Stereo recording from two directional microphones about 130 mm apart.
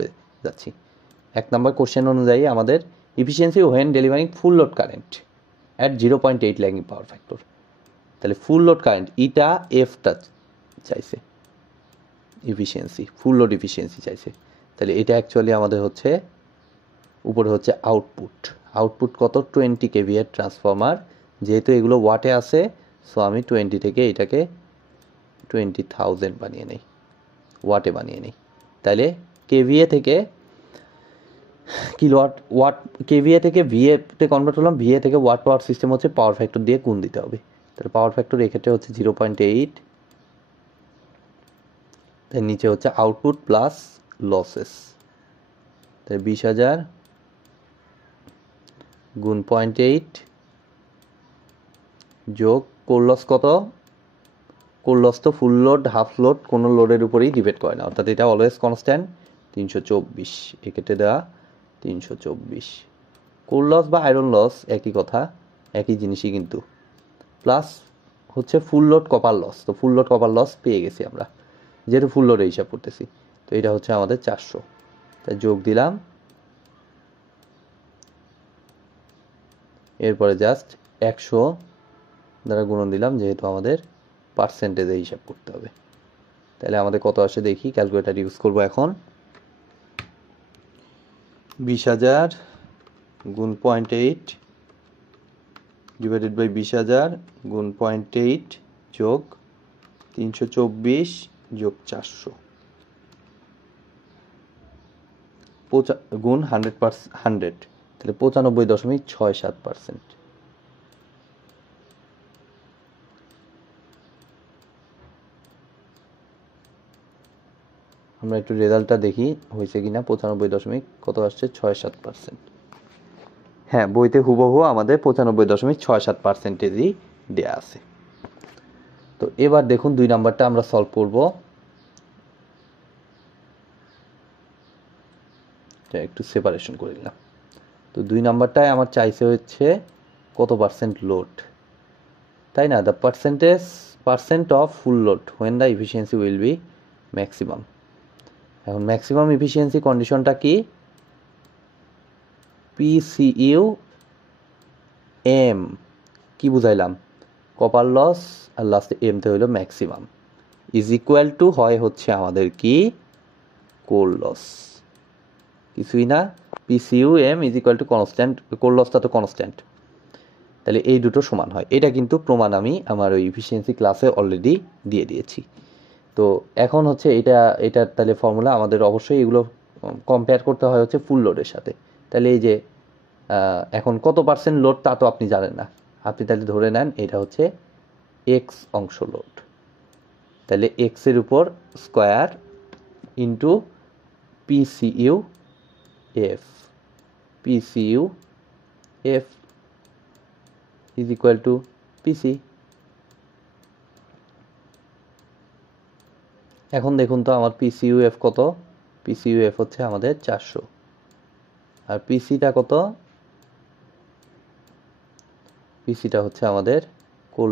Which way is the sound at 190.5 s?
35° right (ahead or behind).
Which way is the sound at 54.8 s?
30° right (ahead or behind).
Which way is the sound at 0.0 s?
30° right (ahead or behind).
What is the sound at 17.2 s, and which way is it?
Speech, 30° right (ahead or behind).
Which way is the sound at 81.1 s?
25° right (ahead or behind).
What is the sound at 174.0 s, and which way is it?
Speech, 40° right (ahead or behind).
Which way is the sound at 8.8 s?
45° right (ahead or behind).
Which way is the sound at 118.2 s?
25° right (ahead or behind).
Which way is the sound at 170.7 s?
35° right (ahead or behind).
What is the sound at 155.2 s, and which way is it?
Speech, 40° right (ahead or behind).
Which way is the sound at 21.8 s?
30° right (ahead or behind).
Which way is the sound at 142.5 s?
35° right (ahead or behind).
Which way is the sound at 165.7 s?
35° right (ahead or behind).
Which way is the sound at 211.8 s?
35° right (ahead or behind).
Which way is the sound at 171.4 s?
50° right (ahead or behind).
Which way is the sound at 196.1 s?
35° right (ahead or behind).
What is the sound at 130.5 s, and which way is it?
Speech, 30° right (ahead or behind).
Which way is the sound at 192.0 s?
40° right (ahead or behind).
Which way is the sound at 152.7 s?
30° right (ahead or behind).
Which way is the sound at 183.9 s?
25° right (ahead or behind).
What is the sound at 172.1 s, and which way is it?
Speech, 30° right (ahead or behind).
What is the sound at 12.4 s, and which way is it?
Speech, 40° right (ahead or behind).